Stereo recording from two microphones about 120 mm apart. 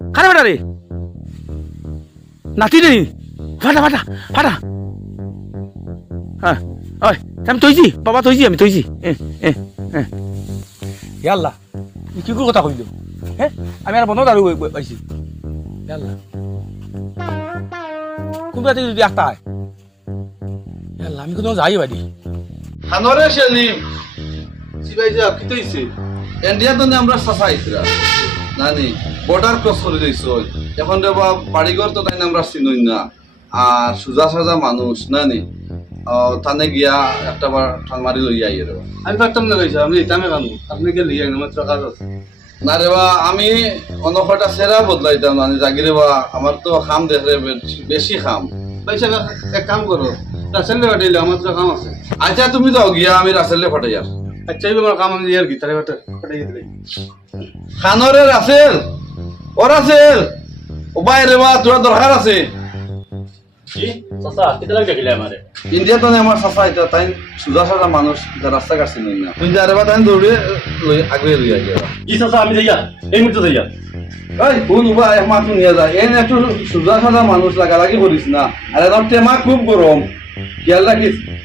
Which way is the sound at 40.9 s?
5° left (ahead or behind).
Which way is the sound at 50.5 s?
20° right (ahead or behind).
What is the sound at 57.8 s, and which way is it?
A man's voice, centre (ahead or behind).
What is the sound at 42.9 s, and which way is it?
A man's voice, 10° right (ahead or behind).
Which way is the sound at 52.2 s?
5° left (ahead or behind).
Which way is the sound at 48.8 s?
15° right (ahead or behind).